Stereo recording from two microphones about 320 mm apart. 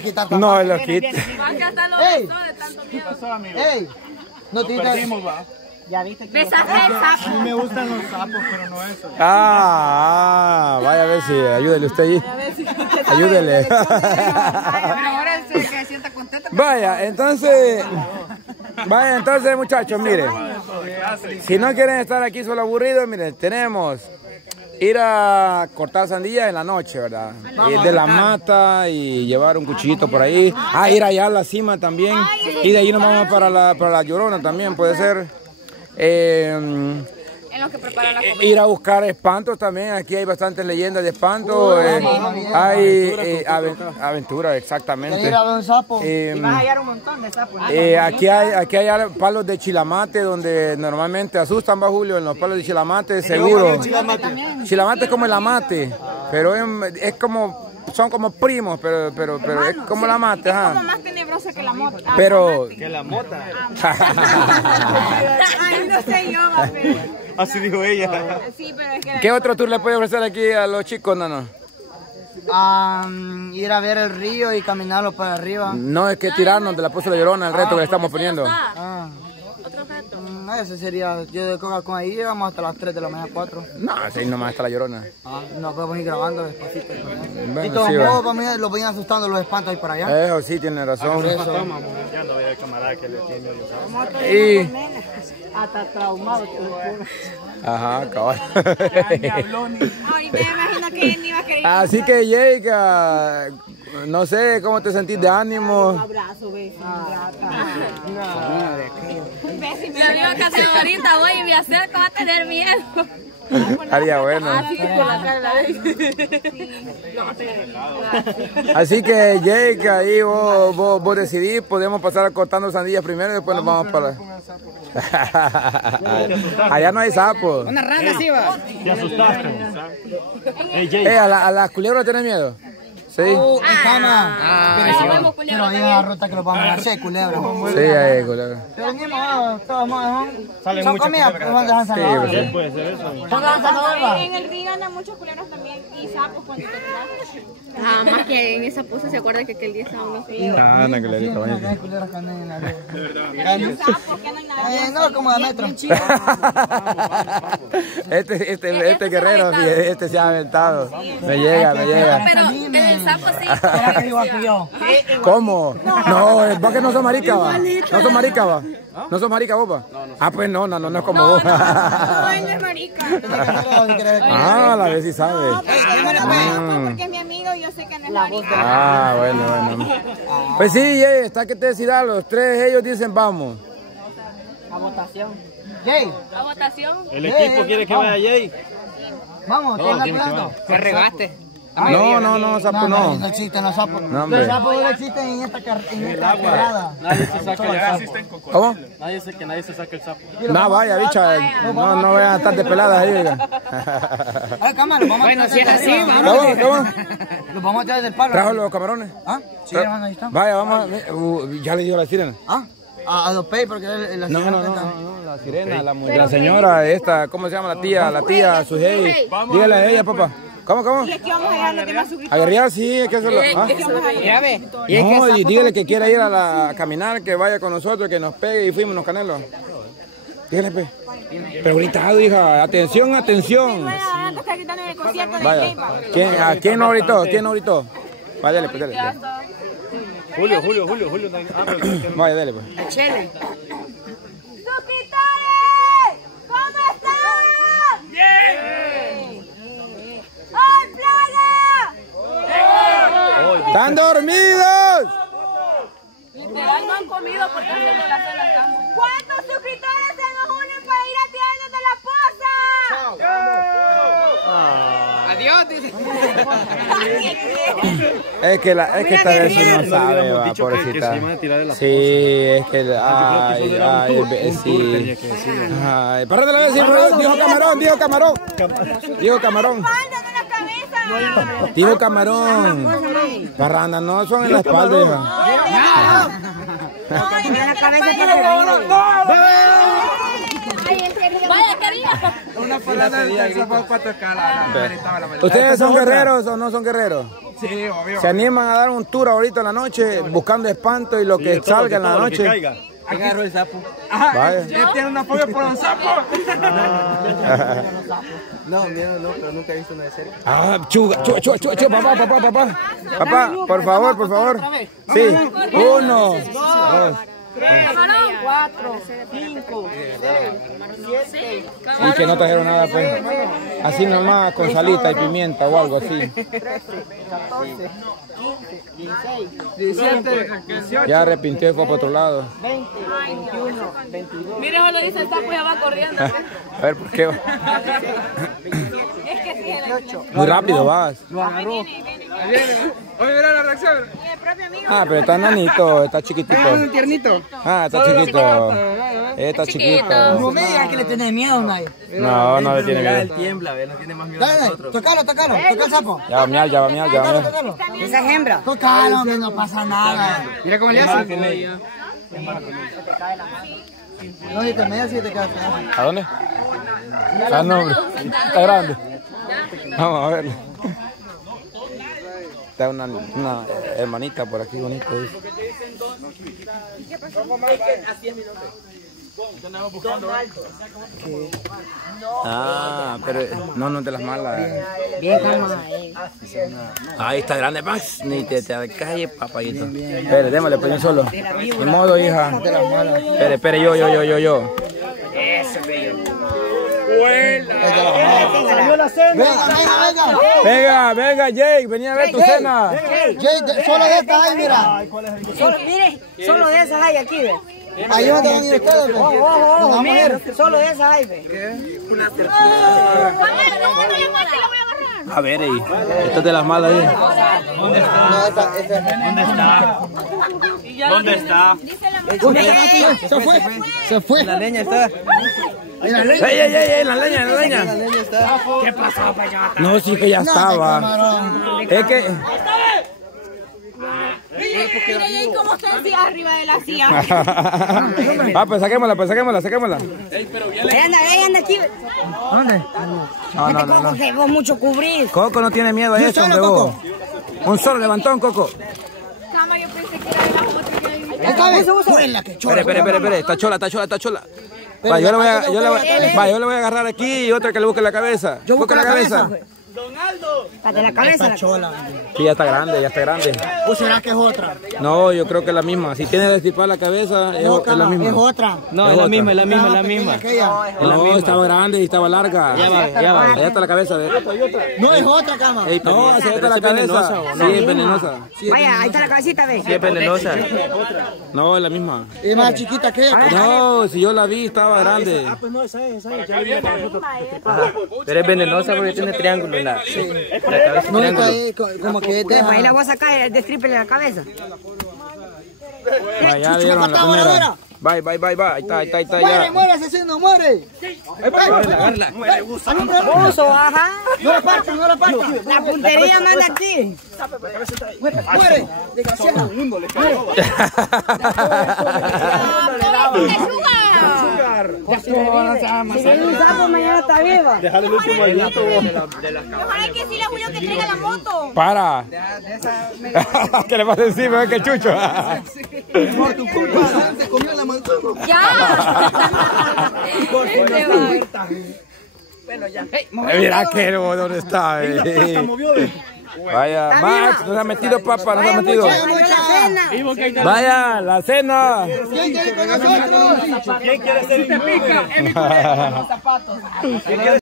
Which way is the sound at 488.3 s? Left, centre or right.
Centre.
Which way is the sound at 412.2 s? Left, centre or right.
Left.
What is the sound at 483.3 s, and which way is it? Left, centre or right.
Speech, left.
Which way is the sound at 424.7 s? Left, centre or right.
Centre.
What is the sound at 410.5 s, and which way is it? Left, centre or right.
Speech, left.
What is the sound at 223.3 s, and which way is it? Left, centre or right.
Speech, right.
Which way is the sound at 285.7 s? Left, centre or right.
Left.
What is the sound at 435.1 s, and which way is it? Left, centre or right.
A woman's voice, left.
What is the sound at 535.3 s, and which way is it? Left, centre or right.
Speech, left.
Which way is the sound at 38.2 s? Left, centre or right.
Centre.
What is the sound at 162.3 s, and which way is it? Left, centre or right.
A woman's voice, right.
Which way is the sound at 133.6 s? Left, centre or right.
Right.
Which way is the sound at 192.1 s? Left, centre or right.
Centre.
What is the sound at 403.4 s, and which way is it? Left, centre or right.
A man's voice, centre.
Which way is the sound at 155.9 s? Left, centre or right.
Centre.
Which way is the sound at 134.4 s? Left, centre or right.
Left.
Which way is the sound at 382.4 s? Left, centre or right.
Centre.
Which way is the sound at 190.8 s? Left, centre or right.
Left.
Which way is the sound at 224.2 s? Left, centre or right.
Centre.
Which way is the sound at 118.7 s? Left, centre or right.
Centre.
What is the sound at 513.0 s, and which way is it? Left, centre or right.
Chatter, right.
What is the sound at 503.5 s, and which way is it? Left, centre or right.
A woman's voice, centre.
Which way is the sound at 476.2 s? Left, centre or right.
Left.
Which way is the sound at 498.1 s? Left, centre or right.
Centre.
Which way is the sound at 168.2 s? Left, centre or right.
Centre.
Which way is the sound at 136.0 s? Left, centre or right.
Centre.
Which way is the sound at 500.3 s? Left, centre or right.
Right.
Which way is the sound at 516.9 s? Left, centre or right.
Left.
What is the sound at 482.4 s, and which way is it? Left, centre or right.
Speech, centre.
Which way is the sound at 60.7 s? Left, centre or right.
Right.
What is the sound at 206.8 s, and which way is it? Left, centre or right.
Speech, left.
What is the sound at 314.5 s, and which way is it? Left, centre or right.
Speech, centre.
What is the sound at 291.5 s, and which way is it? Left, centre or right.
A woman's voice, centre.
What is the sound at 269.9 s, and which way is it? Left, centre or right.
Speech, centre.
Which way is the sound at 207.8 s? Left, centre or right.
Centre.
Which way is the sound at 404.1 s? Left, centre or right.
Right.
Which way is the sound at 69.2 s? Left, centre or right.
Centre.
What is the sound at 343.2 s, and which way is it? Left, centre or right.
Speech, left.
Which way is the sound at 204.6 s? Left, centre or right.
Centre.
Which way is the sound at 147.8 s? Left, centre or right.
Right.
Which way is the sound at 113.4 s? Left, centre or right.
Centre.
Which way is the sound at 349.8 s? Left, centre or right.
Left.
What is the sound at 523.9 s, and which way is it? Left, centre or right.
Speech, centre.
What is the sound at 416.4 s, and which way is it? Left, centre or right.
A man's voice, centre.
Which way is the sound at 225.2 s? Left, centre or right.
Centre.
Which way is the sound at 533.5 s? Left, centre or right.
Centre.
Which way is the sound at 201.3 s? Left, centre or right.
Right.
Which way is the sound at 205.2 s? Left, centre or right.
Left.